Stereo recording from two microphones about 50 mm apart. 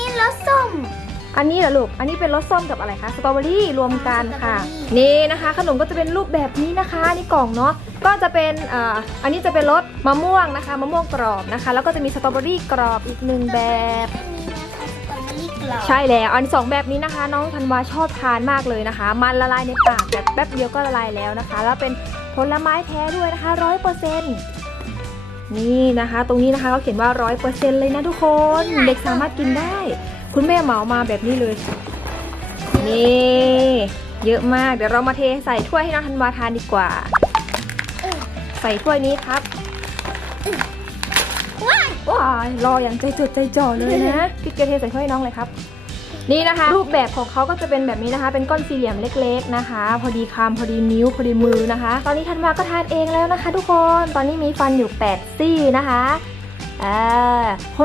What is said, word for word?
นี่รสส้มอันนี้เหรอลูกอันนี้เป็นรสส้มกับอะไรคะสตรอเบอรี่รวมกันค่ะนี่นะคะขนมก็จะเป็นรูปแบบนี้นะคะนี่กล่องเนาะก็จะเป็นอ่าอันนี้จะเป็นรสมะม่วงนะคะมะม่วงกรอบนะคะแล้วก็จะมีสตรอเบอรี่กรอบอีกหนึ่งแบบใช่แล้วอันสองแบบนี้นะคะน้องธันวาชอบทานมากเลยนะคะมันละลายในปากแบบแป๊บเดียวก็ละลายแล้วนะคะแล้วเป็นผลไม้แท้ด้วยนะคะร้อยเปอร์เซ็นต์นี่นะคะตรงนี้นะคะเขาเขียนว่าร้อยเปอร์เซ็นต์เลยนะทุกคนเด็กสามารถกินได้คุณแม่เหมามาแบบนี้เลยนี่เยอะมากเดี๋ยวเรามาเทใส่ถ้วยให้น้องธันวาทานดีกว่าใส่ถ้วยนี้ครับว้ายว้ายรออย่างใจจดใจจ่อเลยนะพี่เกเทใส่ถ้วยน้องเลยครับนี่นะคะรูปแบบของเขาก็จะเป็นแบบนี้นะคะเป็นก้อนสี่เหลี่ยมเล็กๆนะคะพอดีคำพอดีนิ้วพอดีมือนะคะตอนนี้ธันวาก็ทานเองแล้วนะคะทุกคนตอนนี้มีฟันอยู่แปดซี่นะคะอ่า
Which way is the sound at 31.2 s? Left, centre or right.
Left.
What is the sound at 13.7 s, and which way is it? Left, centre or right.
Speech, left.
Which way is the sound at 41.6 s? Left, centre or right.
Right.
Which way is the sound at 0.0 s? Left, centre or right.
Centre.